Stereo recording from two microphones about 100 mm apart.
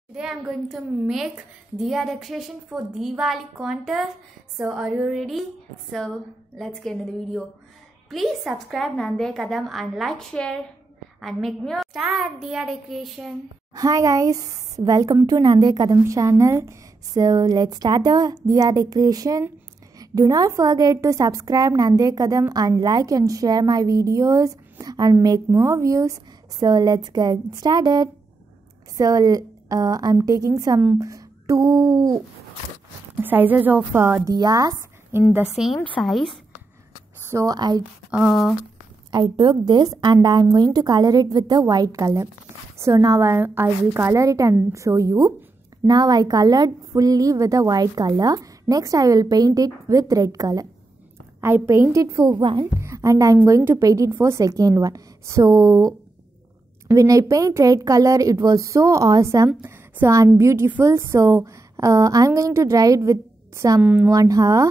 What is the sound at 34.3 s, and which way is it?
A woman's voice, 40° right (ahead or behind).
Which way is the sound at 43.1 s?
25° right (ahead or behind).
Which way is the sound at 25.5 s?
30° right (ahead or behind).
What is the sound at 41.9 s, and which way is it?
A woman's voice, 30° right (ahead or behind).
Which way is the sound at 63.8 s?
15° right (ahead or behind).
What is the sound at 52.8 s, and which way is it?
A woman's voice, 30° right (ahead or behind).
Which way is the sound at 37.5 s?
40° right (ahead or behind).